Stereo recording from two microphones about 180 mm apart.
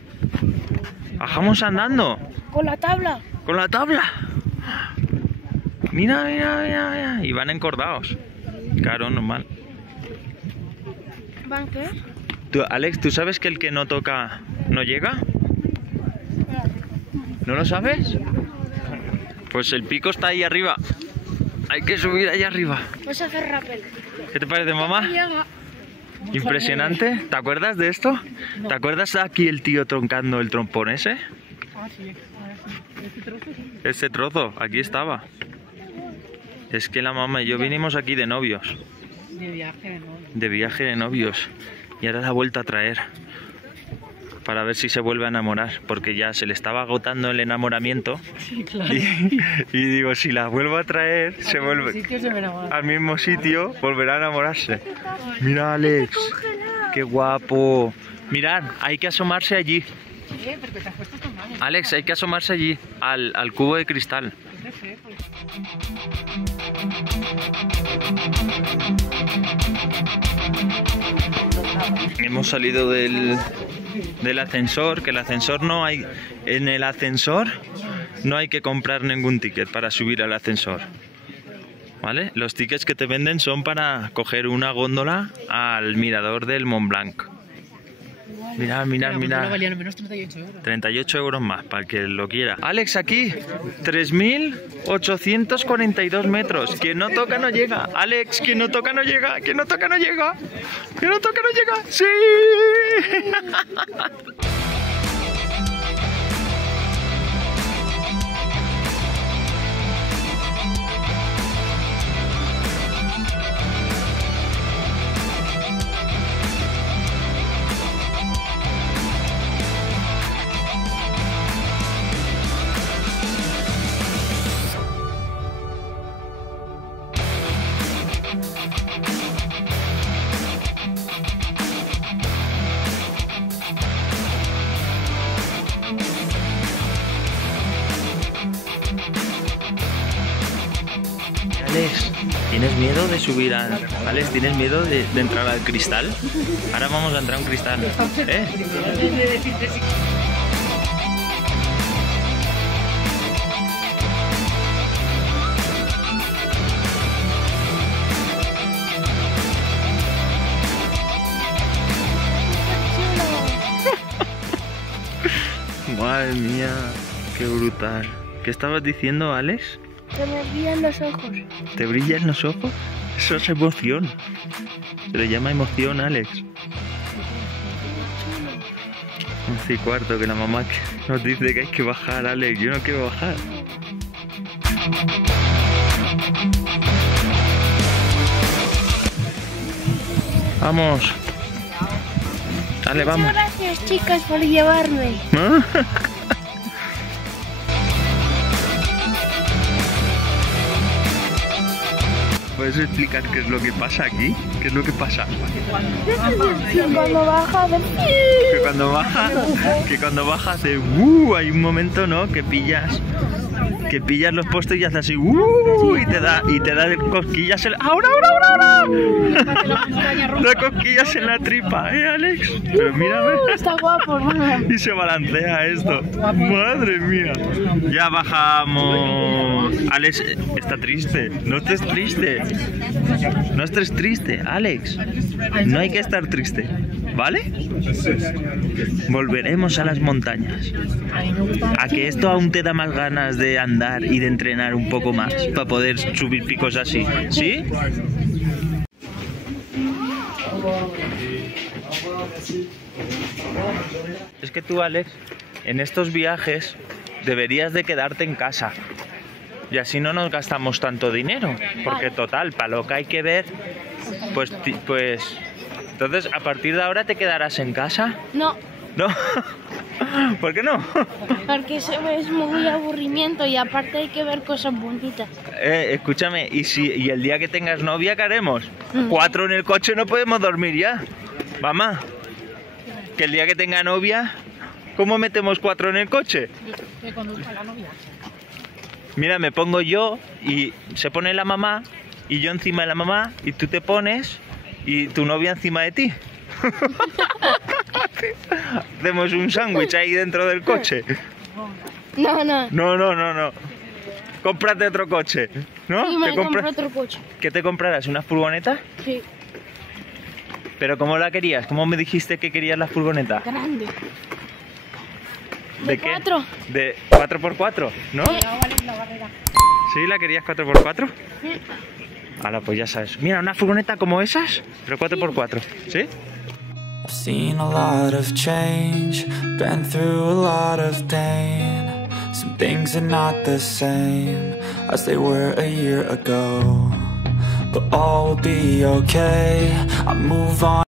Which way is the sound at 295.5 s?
15° right (ahead or behind).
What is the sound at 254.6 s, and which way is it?
Speech, 20° right (ahead or behind).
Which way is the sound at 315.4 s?
5° right (ahead or behind).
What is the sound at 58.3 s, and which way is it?
Speech, 25° right (ahead or behind).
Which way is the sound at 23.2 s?
60° right (ahead or behind).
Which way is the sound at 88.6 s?
10° right (ahead or behind).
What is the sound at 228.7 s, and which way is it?
Speech, 10° right (ahead or behind).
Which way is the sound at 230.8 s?
15° right (ahead or behind).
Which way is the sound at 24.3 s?
30° right (ahead or behind).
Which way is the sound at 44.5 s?
25° right (ahead or behind).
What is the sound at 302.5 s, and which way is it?
A man's voice, 10° right (ahead or behind).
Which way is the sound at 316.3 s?
5° right (ahead or behind).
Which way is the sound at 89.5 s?
75° right (ahead or behind).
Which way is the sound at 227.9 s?
20° right (ahead or behind).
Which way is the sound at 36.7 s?
20° right (ahead or behind).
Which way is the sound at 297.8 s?
15° right (ahead or behind).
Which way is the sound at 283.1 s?
15° right (ahead or behind).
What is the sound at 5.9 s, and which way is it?
Speech, 15° right (ahead or behind).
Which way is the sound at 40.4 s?
15° right (ahead or behind).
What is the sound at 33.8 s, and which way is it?
Speech, 25° right (ahead or behind).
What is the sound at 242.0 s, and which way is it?
A man's voice, 5° right (ahead or behind).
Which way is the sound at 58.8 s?
10° right (ahead or behind).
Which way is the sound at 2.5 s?
30° right (ahead or behind).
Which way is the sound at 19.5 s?
10° right (ahead or behind).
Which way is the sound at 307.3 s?
5° right (ahead or behind).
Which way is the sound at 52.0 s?
40° right (ahead or behind).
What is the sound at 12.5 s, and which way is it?
Speech, 10° right (ahead or behind).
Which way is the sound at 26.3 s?
25° right (ahead or behind).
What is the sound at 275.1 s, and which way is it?
Speech, centre (ahead or behind).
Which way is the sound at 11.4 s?
20° left (ahead or behind).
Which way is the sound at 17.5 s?
10° right (ahead or behind).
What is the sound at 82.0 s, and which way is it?
Speech, 25° right (ahead or behind).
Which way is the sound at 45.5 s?
25° right (ahead or behind).